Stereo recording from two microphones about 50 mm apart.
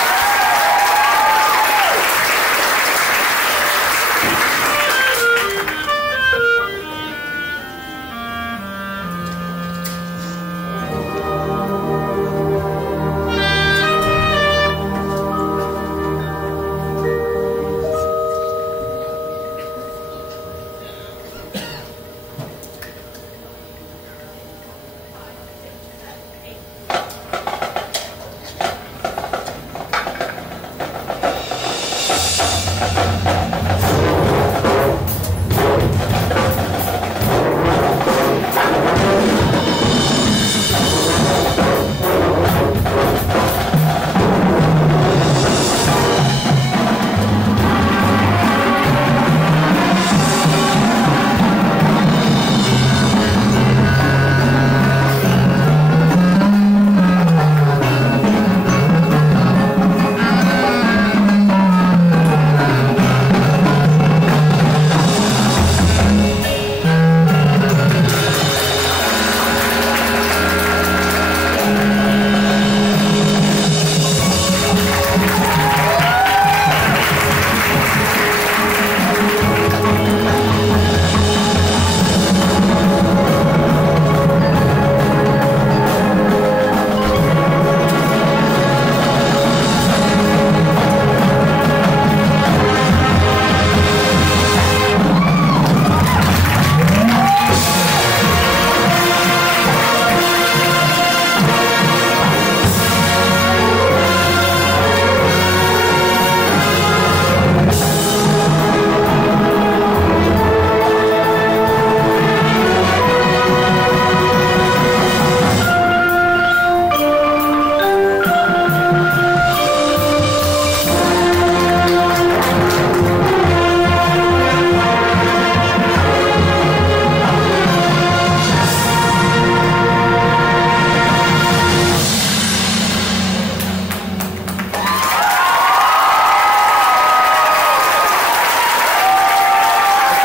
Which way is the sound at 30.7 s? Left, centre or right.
Centre.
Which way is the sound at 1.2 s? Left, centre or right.
Centre.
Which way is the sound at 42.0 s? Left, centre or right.
Centre.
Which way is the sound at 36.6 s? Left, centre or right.
Centre.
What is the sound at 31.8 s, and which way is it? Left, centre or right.
Music, centre.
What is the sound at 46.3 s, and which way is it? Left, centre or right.
Music, centre.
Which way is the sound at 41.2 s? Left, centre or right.
Centre.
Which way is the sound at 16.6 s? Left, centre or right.
Left.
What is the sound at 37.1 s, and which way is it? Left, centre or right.
Music, centre.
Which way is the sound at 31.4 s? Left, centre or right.
Left.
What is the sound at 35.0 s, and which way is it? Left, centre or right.
Music, centre.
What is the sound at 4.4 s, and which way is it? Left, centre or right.
Music, centre.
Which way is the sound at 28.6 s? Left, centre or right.
Centre.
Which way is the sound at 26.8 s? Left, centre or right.
Centre.